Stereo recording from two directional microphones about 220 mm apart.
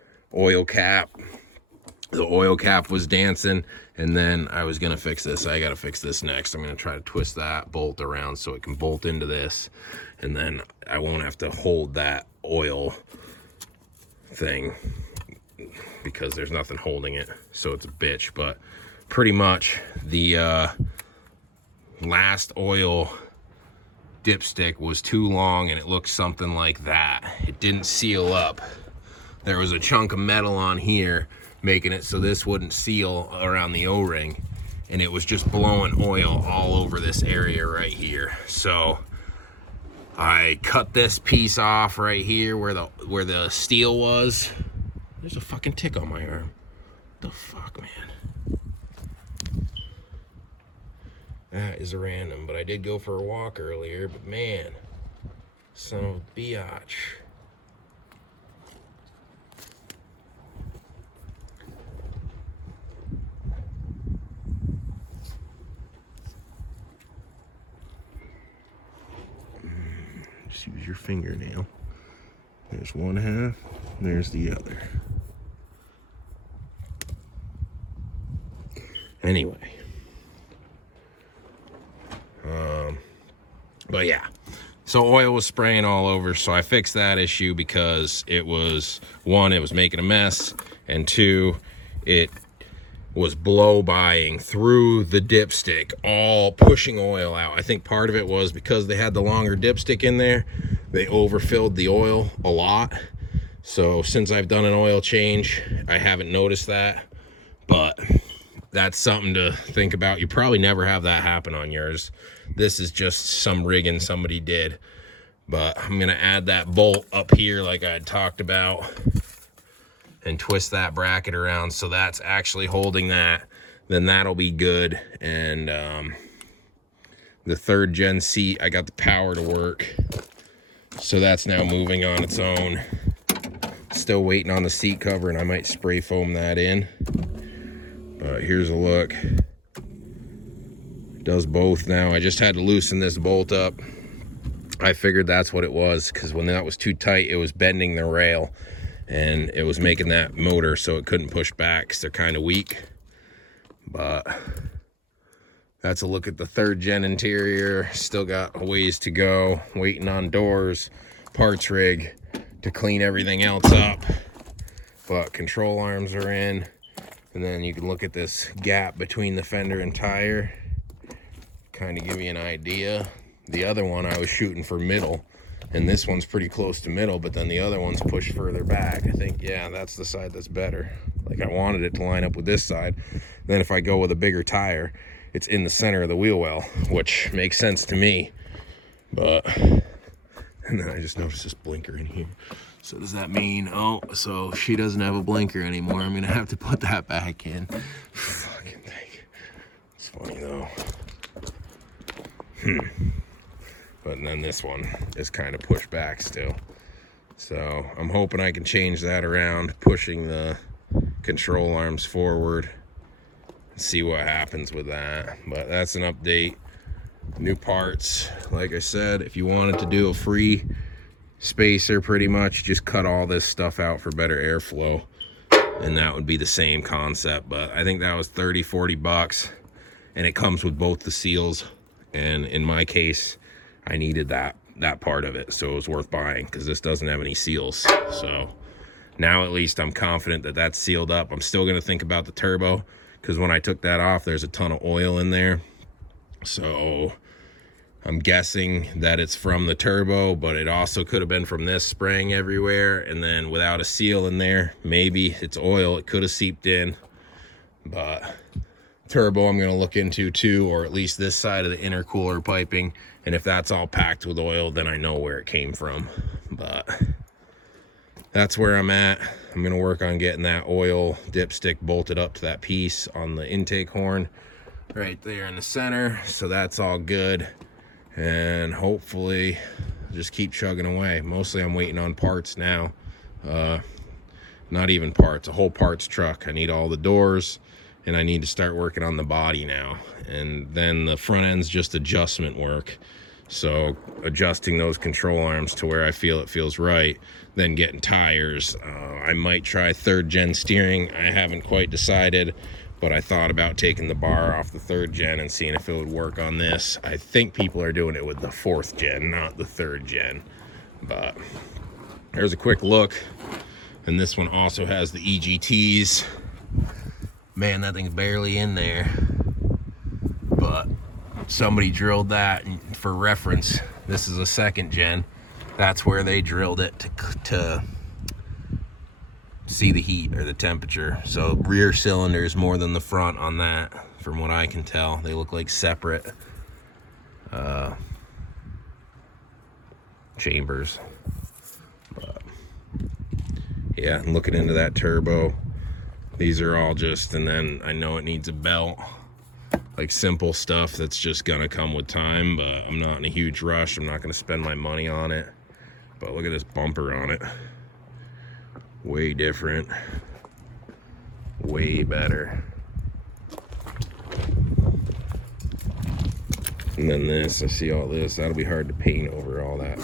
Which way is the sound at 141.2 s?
10° left (ahead or behind).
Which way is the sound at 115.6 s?
15° left (ahead or behind).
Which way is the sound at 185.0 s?
10° left (ahead or behind).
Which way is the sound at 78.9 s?
15° left (ahead or behind).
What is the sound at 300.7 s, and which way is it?
Speech, 15° left (ahead or behind).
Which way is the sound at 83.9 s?
15° left (ahead or behind).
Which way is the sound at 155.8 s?
15° left (ahead or behind).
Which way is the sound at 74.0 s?
5° left (ahead or behind).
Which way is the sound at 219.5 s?
25° left (ahead or behind).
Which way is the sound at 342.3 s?
15° left (ahead or behind).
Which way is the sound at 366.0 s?
25° right (ahead or behind).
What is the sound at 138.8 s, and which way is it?
Speech, 10° left (ahead or behind).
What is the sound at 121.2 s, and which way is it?
Speech, 10° left (ahead or behind).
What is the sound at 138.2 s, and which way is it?
Speech, 15° left (ahead or behind).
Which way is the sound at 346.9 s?
15° left (ahead or behind).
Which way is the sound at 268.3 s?
15° left (ahead or behind).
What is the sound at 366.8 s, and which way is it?
Speech, 20° left (ahead or behind).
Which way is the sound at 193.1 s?
10° left (ahead or behind).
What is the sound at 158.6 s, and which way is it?
Speech, 15° left (ahead or behind).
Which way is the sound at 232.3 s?
20° left (ahead or behind).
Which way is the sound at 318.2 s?
5° left (ahead or behind).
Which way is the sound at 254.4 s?
15° left (ahead or behind).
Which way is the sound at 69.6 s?
15° left (ahead or behind).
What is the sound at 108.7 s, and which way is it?
Speech, 15° left (ahead or behind).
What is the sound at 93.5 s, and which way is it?
Speech, 10° left (ahead or behind).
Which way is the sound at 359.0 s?
15° left (ahead or behind).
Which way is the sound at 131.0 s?
25° left (ahead or behind).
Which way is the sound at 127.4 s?
10° left (ahead or behind).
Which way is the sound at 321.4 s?
5° left (ahead or behind).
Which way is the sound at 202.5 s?
10° left (ahead or behind).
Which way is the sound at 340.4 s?
10° left (ahead or behind).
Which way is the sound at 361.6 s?
10° left (ahead or behind).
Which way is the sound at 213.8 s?
15° left (ahead or behind).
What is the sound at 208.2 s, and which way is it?
Speech, 15° left (ahead or behind).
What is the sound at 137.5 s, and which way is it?
Music, 10° left (ahead or behind).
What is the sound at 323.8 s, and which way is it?
Speech, 5° left (ahead or behind).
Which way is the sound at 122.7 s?
10° left (ahead or behind).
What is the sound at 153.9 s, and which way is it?
Speech, 10° left (ahead or behind).